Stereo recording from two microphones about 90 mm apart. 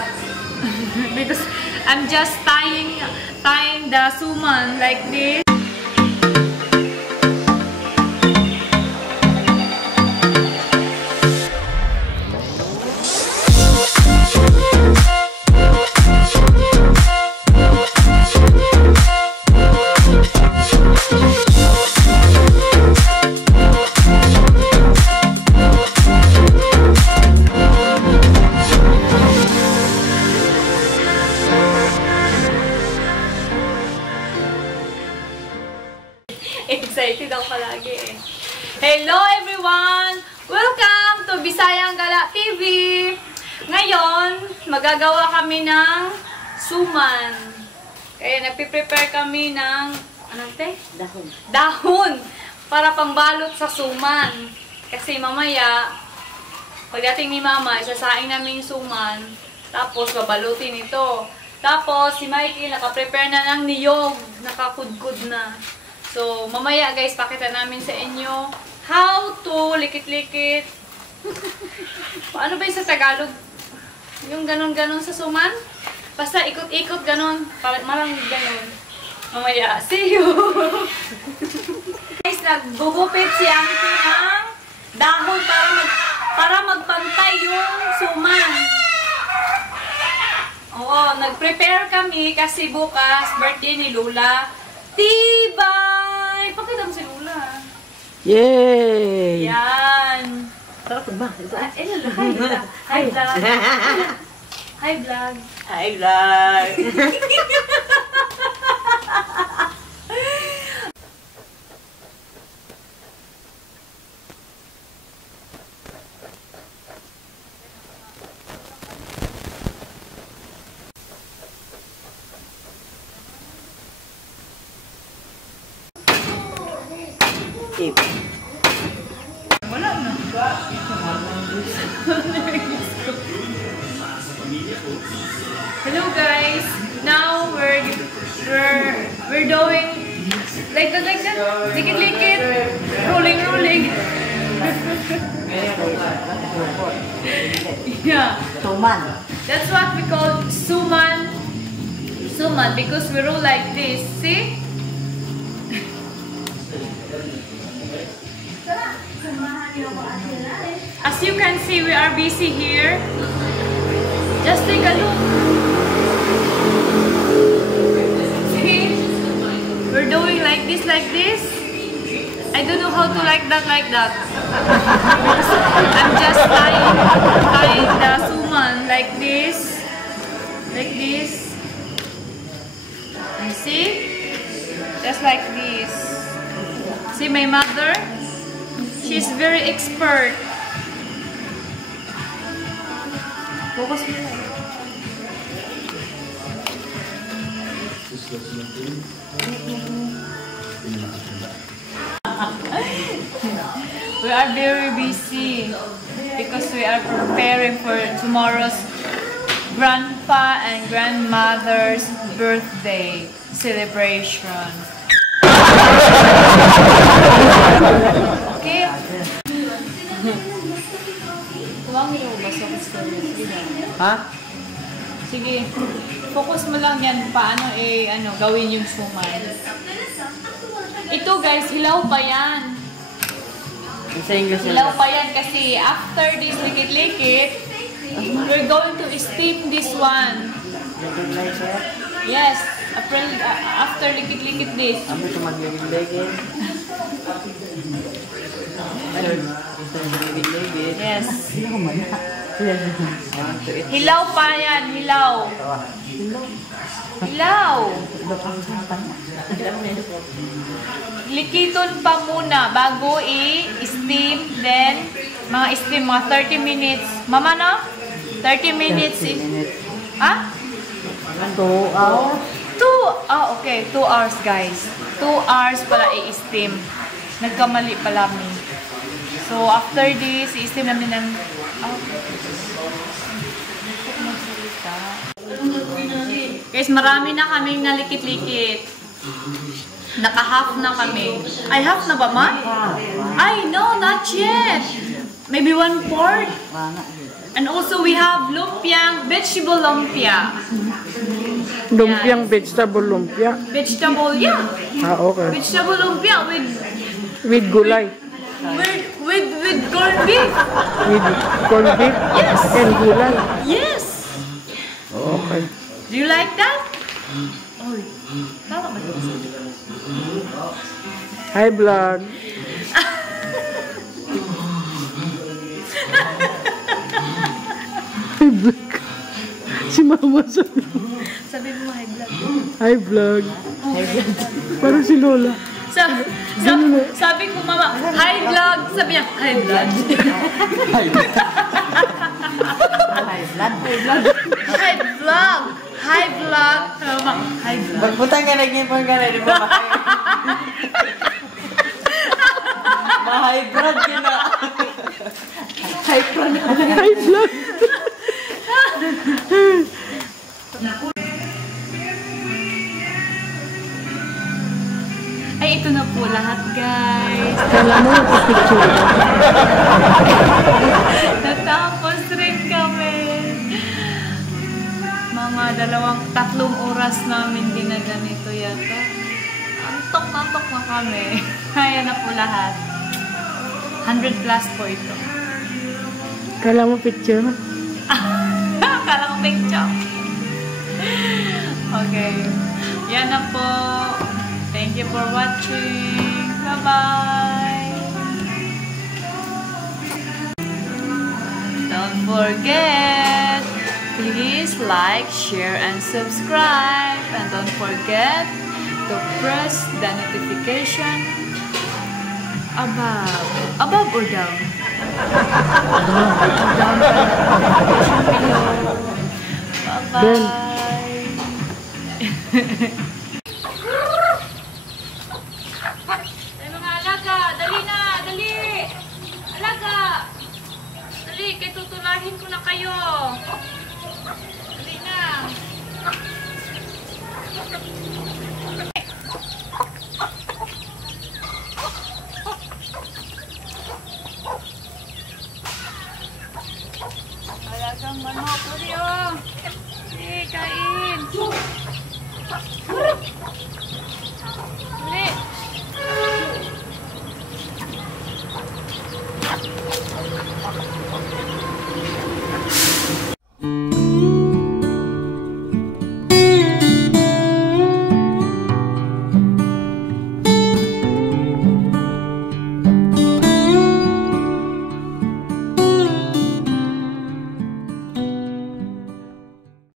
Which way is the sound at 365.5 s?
15° right (ahead or behind).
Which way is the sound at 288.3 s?
5° right (ahead or behind).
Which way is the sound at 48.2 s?
5° right (ahead or behind).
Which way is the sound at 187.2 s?
5° right (ahead or behind).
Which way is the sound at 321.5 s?
5° right (ahead or behind).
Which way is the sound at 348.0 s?
35° right (ahead or behind).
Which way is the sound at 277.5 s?
10° right (ahead or behind).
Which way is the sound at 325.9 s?
5° right (ahead or behind).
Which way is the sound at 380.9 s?
15° right (ahead or behind).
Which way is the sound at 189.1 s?
5° right (ahead or behind).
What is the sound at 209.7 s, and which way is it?
A woman's voice, 10° right (ahead or behind).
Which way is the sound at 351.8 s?
Centre (ahead or behind).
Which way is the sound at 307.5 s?
Centre (ahead or behind).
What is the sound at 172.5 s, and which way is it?
Speech, 5° right (ahead or behind).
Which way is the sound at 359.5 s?
5° left (ahead or behind).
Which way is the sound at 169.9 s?
10° right (ahead or behind).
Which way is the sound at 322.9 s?
5° right (ahead or behind).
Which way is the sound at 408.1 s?
15° right (ahead or behind).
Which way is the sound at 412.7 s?
10° right (ahead or behind).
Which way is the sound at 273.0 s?
10° right (ahead or behind).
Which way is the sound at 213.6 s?
15° right (ahead or behind).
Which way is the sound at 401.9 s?
10° right (ahead or behind).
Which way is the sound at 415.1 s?
5° right (ahead or behind).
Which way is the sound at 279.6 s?
15° right (ahead or behind).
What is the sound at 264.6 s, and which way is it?
A woman's voice, 5° right (ahead or behind).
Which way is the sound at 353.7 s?
5° right (ahead or behind).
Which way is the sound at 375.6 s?
15° right (ahead or behind).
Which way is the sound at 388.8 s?
10° right (ahead or behind).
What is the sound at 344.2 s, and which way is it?
Speech, centre (ahead or behind).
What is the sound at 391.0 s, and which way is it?
Speech, 15° right (ahead or behind).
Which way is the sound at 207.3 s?
15° right (ahead or behind).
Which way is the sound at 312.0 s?
5° right (ahead or behind).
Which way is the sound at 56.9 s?
5° right (ahead or behind).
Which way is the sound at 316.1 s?
5° right (ahead or behind).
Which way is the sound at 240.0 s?
70° right (ahead or behind).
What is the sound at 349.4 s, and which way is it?
Speech, 5° right (ahead or behind).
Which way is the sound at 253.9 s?
20° right (ahead or behind).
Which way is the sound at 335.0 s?
15° left (ahead or behind).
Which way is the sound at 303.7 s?
15° right (ahead or behind).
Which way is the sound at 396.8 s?
10° right (ahead or behind).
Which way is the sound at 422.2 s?
15° right (ahead or behind).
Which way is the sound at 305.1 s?
Centre (ahead or behind).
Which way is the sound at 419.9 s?
10° right (ahead or behind).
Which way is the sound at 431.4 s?
Centre (ahead or behind).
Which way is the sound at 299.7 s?
15° right (ahead or behind).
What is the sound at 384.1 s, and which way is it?
Music, 15° right (ahead or behind).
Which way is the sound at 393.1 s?
10° right (ahead or behind).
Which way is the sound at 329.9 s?
5° left (ahead or behind).